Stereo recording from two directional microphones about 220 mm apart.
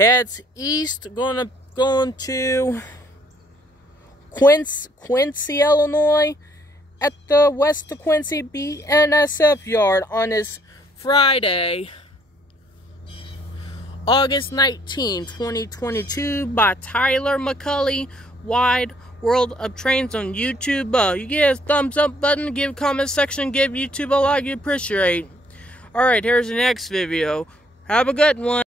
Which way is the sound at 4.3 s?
20° left (ahead or behind).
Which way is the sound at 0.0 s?
15° left (ahead or behind).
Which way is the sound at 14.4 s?
20° left (ahead or behind).